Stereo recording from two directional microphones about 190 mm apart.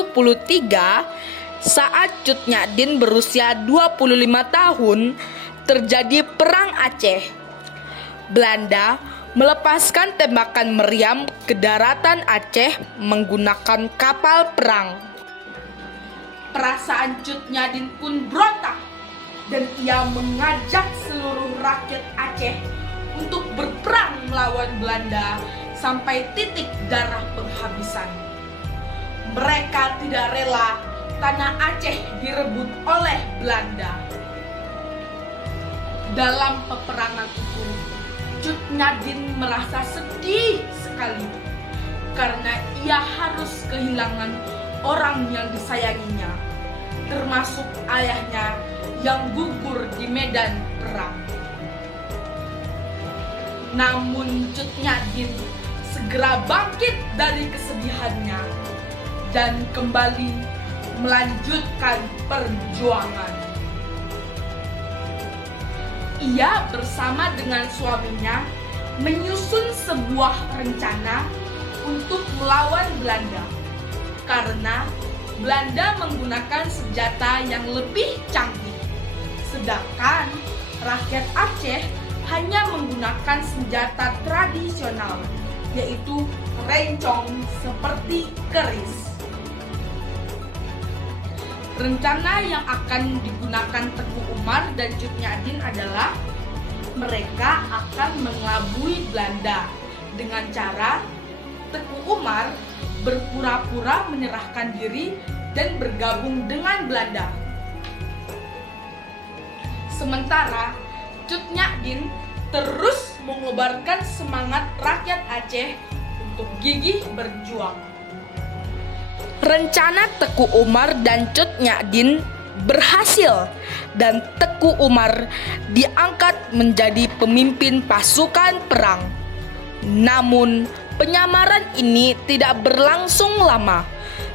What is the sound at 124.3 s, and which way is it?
Speech, 50° left (ahead or behind).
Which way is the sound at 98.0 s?
10° right (ahead or behind).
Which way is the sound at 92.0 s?
Centre (ahead or behind).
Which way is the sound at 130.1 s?
55° left (ahead or behind).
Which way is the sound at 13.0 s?
40° left (ahead or behind).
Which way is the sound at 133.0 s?
35° left (ahead or behind).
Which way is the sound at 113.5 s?
Centre (ahead or behind).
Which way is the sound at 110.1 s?
Centre (ahead or behind).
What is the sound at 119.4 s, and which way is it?
A woman's voice, 55° left (ahead or behind).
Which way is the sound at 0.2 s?
45° left (ahead or behind).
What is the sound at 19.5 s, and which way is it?
A woman's voice, 10° right (ahead or behind).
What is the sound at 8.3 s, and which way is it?
A woman's voice, 50° left (ahead or behind).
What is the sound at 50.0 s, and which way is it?
Speech, centre (ahead or behind).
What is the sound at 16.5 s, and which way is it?
A woman's voice, centre (ahead or behind).